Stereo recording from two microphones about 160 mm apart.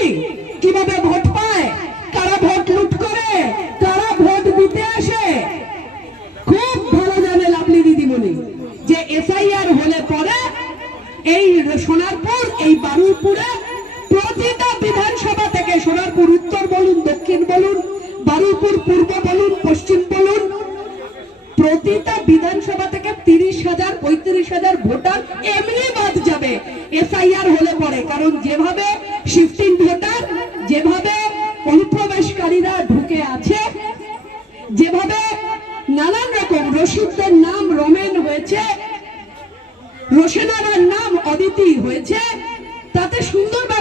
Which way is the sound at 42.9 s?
45° right (ahead or behind).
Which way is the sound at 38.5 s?
45° right (ahead or behind).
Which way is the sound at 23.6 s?
45° right (ahead or behind).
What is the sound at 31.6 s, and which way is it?
Music, 45° right (ahead or behind).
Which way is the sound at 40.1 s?
45° right (ahead or behind).